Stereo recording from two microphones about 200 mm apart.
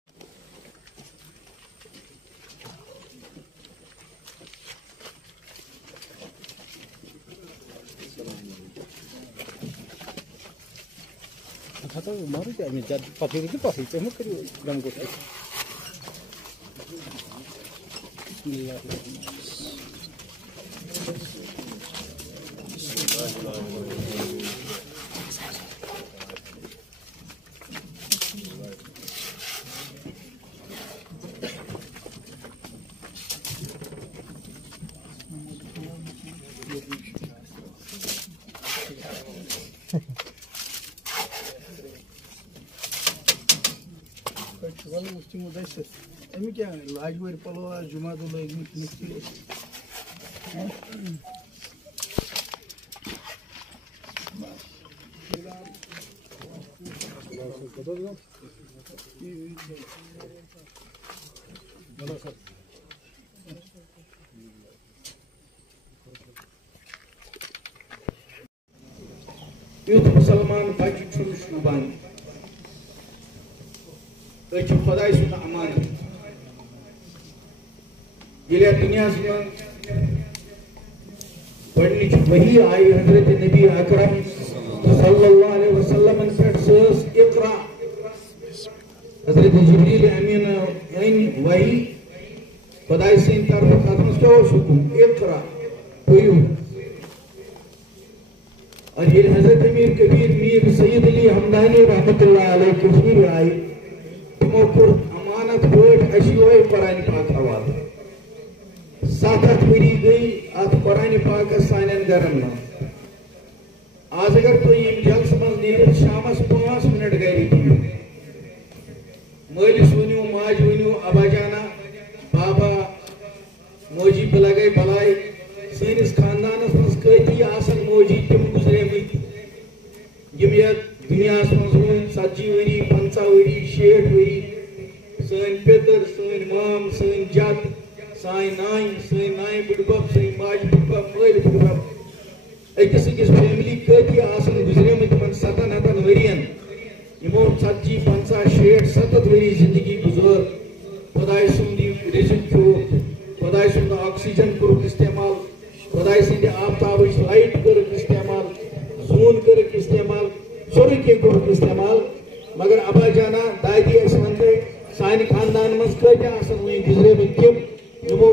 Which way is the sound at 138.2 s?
60° right (ahead or behind).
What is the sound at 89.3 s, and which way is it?
A man's voice, 60° right (ahead or behind).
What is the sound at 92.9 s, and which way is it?
A man's voice, 60° right (ahead or behind).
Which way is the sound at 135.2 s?
60° right (ahead or behind).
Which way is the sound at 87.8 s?
60° right (ahead or behind).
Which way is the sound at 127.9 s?
60° right (ahead or behind).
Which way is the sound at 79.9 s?
55° right (ahead or behind).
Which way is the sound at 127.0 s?
60° right (ahead or behind).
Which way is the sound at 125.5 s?
60° right (ahead or behind).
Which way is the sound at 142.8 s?
60° right (ahead or behind).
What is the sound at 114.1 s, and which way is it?
A man's voice, 60° right (ahead or behind).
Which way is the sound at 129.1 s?
40° right (ahead or behind).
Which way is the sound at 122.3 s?
60° right (ahead or behind).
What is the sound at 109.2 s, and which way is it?
A man's voice, 60° right (ahead or behind).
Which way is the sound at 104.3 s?
60° right (ahead or behind).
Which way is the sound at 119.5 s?
60° right (ahead or behind).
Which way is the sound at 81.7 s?
60° right (ahead or behind).